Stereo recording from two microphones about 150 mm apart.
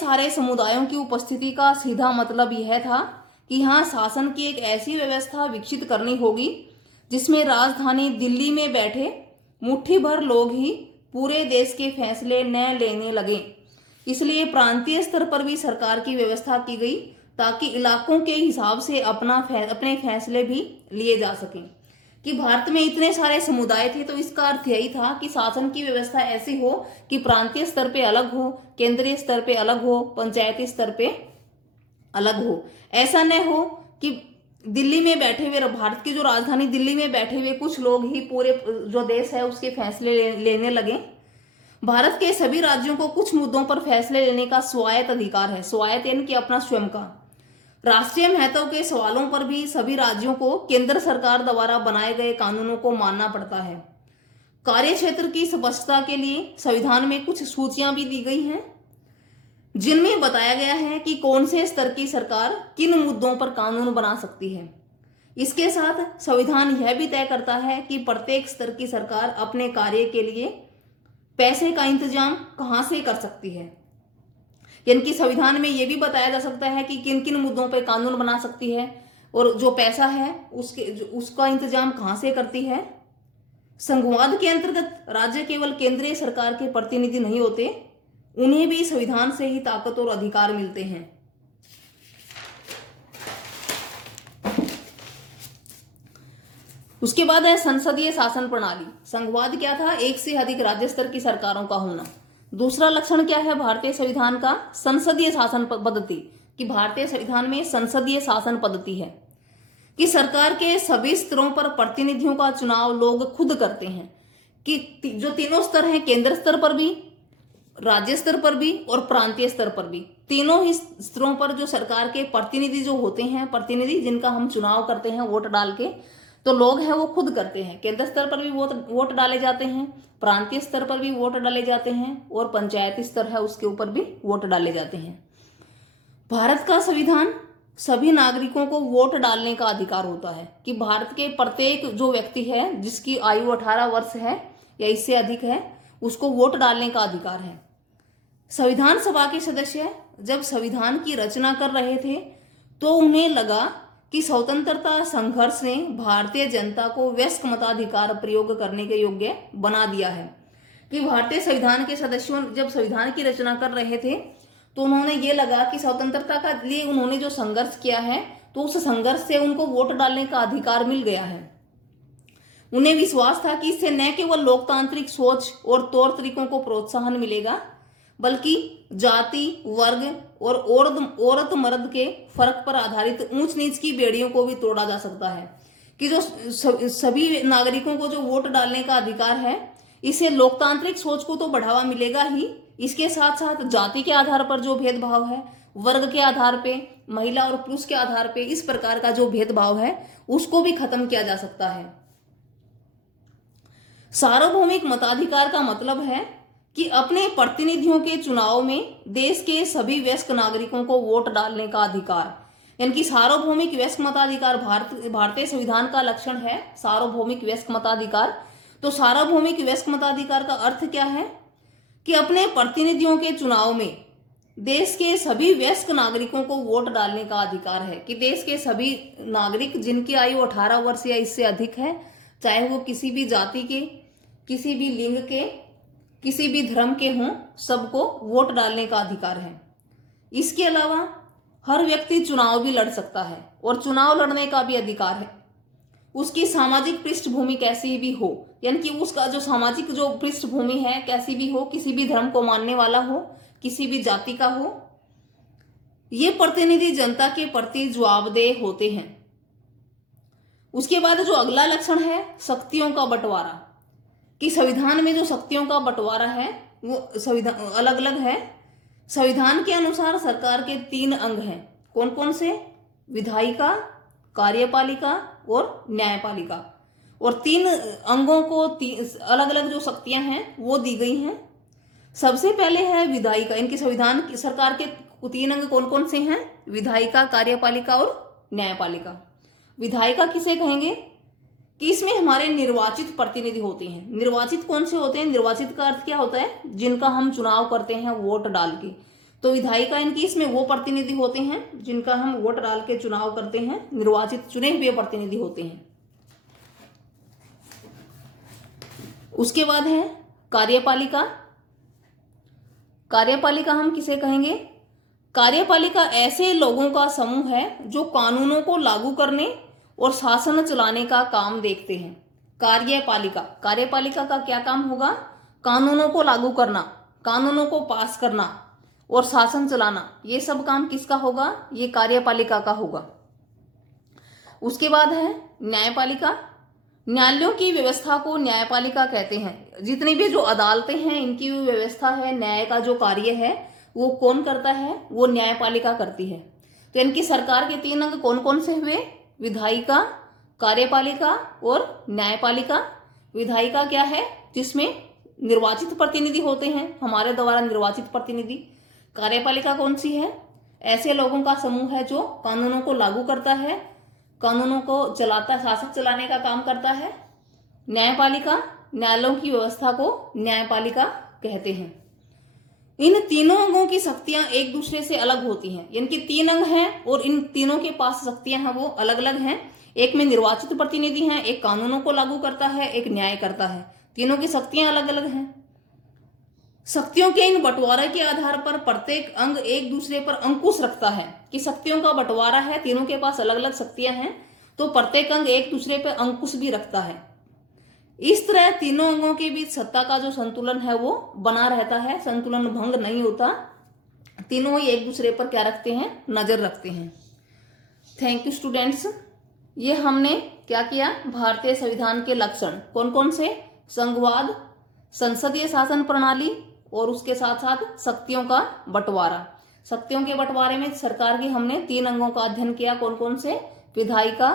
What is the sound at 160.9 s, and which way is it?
A woman's voice, 60° left (ahead or behind).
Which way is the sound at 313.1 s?
30° left (ahead or behind).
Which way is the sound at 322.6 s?
60° left (ahead or behind).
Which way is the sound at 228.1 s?
90° left.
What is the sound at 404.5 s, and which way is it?
A woman's voice, 60° left (ahead or behind).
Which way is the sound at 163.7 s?
70° left (ahead or behind).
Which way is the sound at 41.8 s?
50° left (ahead or behind).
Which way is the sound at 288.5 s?
45° left (ahead or behind).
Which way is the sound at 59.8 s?
60° left (ahead or behind).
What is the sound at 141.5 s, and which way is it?
A woman's voice, 35° left (ahead or behind).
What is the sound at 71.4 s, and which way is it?
A woman's voice, 40° left (ahead or behind).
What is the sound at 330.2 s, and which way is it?
A woman's voice, 25° left (ahead or behind).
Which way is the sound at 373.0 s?
50° left (ahead or behind).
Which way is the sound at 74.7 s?
45° left (ahead or behind).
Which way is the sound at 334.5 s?
25° left (ahead or behind).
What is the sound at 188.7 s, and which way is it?
A woman's voice, 50° left (ahead or behind).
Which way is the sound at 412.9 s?
50° left (ahead or behind).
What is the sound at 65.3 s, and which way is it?
A woman's voice, 55° left (ahead or behind).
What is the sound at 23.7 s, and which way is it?
A woman's voice, 85° left.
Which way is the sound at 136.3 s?
45° left (ahead or behind).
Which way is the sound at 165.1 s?
55° left (ahead or behind).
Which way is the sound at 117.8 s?
50° left (ahead or behind).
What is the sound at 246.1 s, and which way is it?
A woman's voice, 50° left (ahead or behind).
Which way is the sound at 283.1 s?
40° left (ahead or behind).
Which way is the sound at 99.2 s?
55° left (ahead or behind).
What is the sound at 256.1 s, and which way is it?
A woman's voice, 50° left (ahead or behind).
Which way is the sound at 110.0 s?
55° left (ahead or behind).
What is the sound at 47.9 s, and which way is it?
A woman's voice, 50° left (ahead or behind).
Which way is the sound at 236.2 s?
80° left.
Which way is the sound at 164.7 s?
45° left (ahead or behind).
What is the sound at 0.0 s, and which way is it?
A woman's voice, 40° left (ahead or behind).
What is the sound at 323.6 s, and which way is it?
A woman's voice, 30° left (ahead or behind).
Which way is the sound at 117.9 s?
65° left (ahead or behind).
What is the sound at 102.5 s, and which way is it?
A woman's voice, 45° left (ahead or behind).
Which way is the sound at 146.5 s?
35° left (ahead or behind).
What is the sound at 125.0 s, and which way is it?
A woman's voice, 30° left (ahead or behind).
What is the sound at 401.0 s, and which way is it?
A woman's voice, 40° left (ahead or behind).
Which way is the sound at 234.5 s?
90° left.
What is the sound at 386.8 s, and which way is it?
A woman's voice, 55° left (ahead or behind).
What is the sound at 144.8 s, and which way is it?
A woman's voice, 45° left (ahead or behind).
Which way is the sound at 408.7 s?
35° left (ahead or behind).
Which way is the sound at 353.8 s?
40° left (ahead or behind).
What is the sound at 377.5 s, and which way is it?
A woman's voice, 40° left (ahead or behind).